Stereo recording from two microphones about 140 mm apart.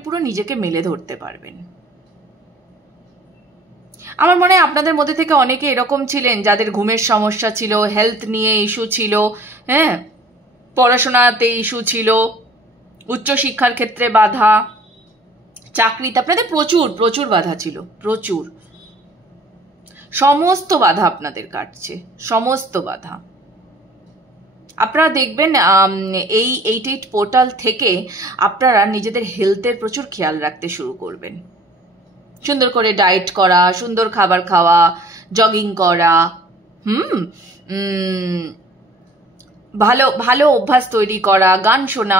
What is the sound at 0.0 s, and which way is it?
A woman's voice, 25° right (ahead or behind).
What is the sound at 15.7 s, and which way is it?
A woman's voice, 20° right (ahead or behind).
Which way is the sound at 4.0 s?
15° right (ahead or behind).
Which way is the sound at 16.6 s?
35° right (ahead or behind).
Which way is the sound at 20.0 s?
15° right (ahead or behind).